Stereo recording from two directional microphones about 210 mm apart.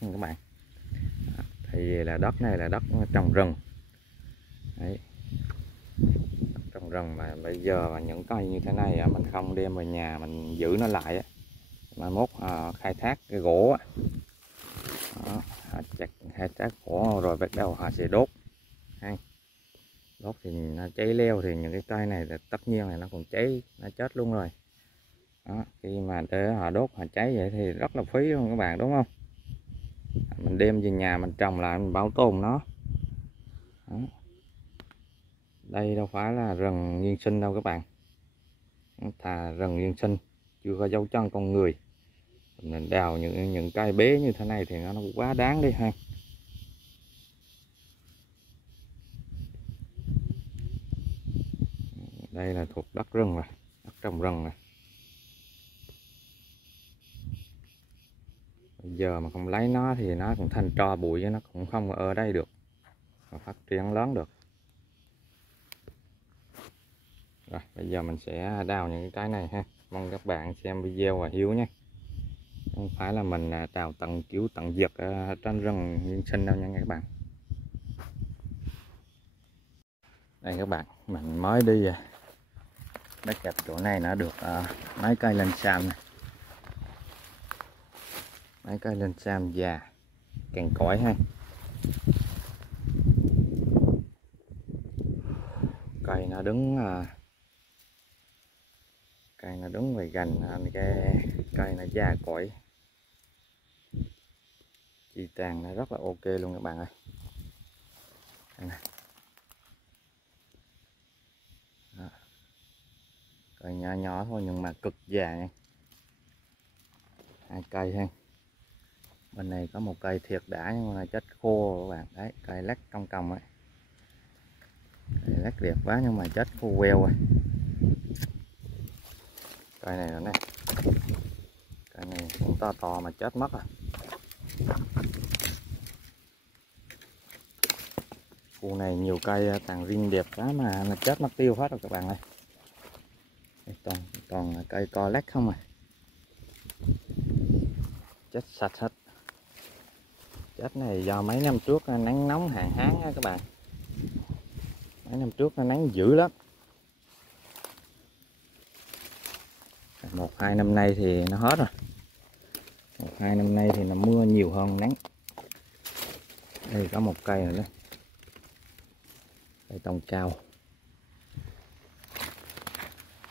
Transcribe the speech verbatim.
các bạn. Thì là đất này là đất trồng rừng. Đấy. Trồng rừng mà bây giờ mà những cây như thế này mình không đem về nhà mình giữ nó lại mà mốt à, khai thác cái gỗ đó, chặt khai thác gỗ rồi bắt đầu họ sẽ đốt hay đốt thì nó cháy leo thì những cái cây này là tất nhiên là nó còn cháy, nó chết luôn rồi đó. Khi mà để họ đốt họ cháy vậy thì rất là phí luôn các bạn, đúng không? Mình đem về nhà mình trồng lại mình bảo tồn nó đó. Đây đâu phải là rừng nguyên sinh đâu các bạn, thà rừng nguyên sinh chưa có dấu chân con người. Mình đào những những cây bé như thế này thì nó quá đáng đi ha. Đây là thuộc đất rừng rồi, đất trồng rừng rồi. Bây giờ mà không lấy nó thì nó cũng thành tro bụi, nó cũng không ở đây được và phát triển lớn được. Rồi bây giờ mình sẽ đào những cái này ha. Mong các bạn xem video và hiểu nhé. Không phải là mình đào tận cứu tận diệt ở trên rừng nguyên sinh đâu nha các bạn. Đây các bạn, mình mới đi bắt gặp chỗ này nó được uh, mấy cây lên sam này. Mấy cây lên sam già cành cõi ha. Cây nó đứng uh, cây nó đứng về gần cái cây nó già cõi, chi tàn nó rất là ok luôn các bạn ơi. Đây này. Đó. Cây nhỏ nhỏ thôi nhưng mà cực già nha. Hai cây ha. Bên này có một cây thiệt đã nhưng mà chết khô các bạn. Đấy, cây lắc cong cong ấy. Cây lắc đẹp quá nhưng mà chết khô queo rồi. Cây này nữa này. Cây này cũng to to mà chết mất rồi. Khu này nhiều cây tàn riêng đẹp quá mà nó chết mất tiêu hết rồi các bạn ơi. Đây, toàn toàn cây co lắc không à. Chết sạch hết. Chết này do mấy năm trước nắng nóng hạn hán á các bạn. Mấy năm trước nó nắng dữ lắm. Một hai năm nay thì nó hết rồi. Một hai năm nay thì nó mưa nhiều hơn nắng. Đây có một cây nữa. Cây tông cao.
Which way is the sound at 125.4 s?
15° left (ahead or behind).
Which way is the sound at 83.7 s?
5° left (ahead or behind).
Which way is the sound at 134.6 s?
15° left (ahead or behind).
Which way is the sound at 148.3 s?
20° left (ahead or behind).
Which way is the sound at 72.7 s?
10° left (ahead or behind).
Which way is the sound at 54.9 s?
45° right (ahead or behind).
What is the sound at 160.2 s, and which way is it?
Speech, 15° left (ahead or behind).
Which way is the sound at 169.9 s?
20° left (ahead or behind).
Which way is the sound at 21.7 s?
15° left (ahead or behind).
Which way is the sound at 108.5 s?
Centre (ahead or behind).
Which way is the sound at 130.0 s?
10° left (ahead or behind).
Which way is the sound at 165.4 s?
20° left (ahead or behind).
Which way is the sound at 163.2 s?
40° left (ahead or behind).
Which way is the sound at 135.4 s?
55° left (ahead or behind).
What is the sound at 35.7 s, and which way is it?
Speech, 10° left (ahead or behind).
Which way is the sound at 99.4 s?
5° left (ahead or behind).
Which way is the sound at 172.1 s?
20° left (ahead or behind).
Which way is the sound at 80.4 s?
15° left (ahead or behind).